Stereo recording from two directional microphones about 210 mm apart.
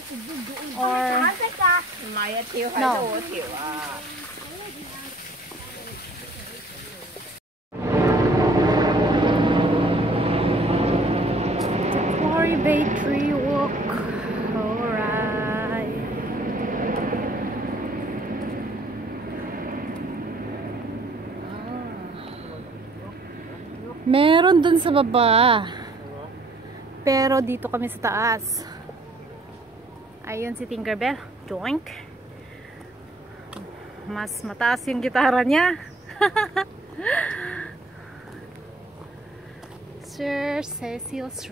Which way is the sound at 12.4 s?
10° right (ahead or behind).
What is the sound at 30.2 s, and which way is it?
A woman's voice, 10° right (ahead or behind).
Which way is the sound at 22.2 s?
30° right (ahead or behind).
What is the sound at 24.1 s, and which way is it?
A woman's voice, 25° right (ahead or behind).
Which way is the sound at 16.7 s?
40° right (ahead or behind).